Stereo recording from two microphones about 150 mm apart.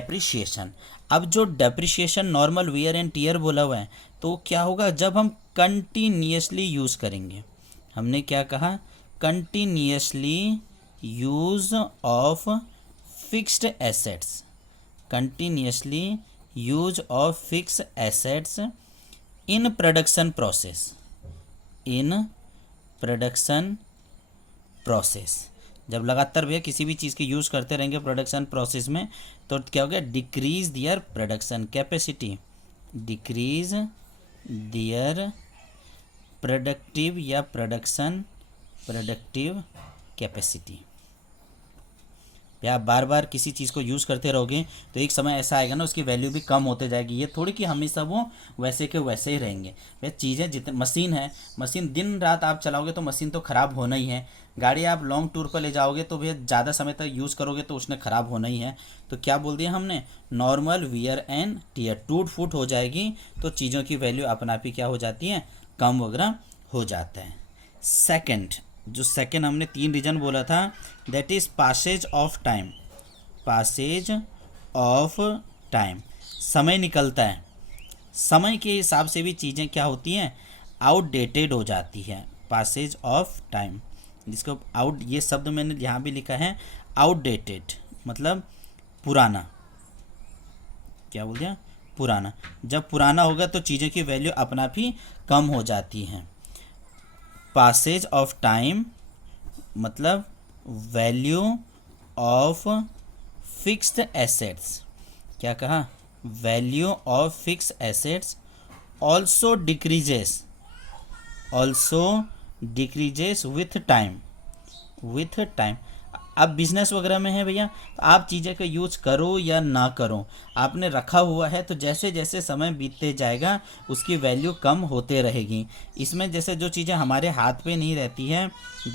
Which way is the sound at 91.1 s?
50° left (ahead or behind).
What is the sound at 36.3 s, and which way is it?
A man's voice, 45° left (ahead or behind).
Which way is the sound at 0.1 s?
25° left (ahead or behind).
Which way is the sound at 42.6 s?
45° left (ahead or behind).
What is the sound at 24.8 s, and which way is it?
A man's voice, 40° left (ahead or behind).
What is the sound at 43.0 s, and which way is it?
Speech, 40° left (ahead or behind).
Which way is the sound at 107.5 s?
45° left (ahead or behind).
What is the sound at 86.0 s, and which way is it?
Speech, 50° left (ahead or behind).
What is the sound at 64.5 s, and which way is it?
Speech, 40° left (ahead or behind).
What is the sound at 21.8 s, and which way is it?
A man's voice, 40° left (ahead or behind).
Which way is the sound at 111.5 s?
50° left (ahead or behind).